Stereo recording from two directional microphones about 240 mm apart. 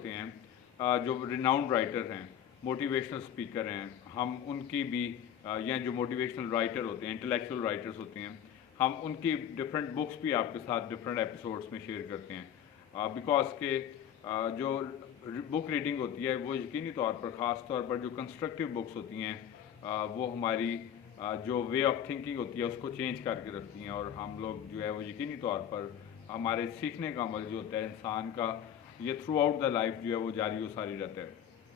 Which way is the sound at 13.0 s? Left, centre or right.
Centre.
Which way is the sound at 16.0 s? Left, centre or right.
Centre.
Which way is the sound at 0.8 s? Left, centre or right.
Centre.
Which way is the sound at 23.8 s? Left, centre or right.
Centre.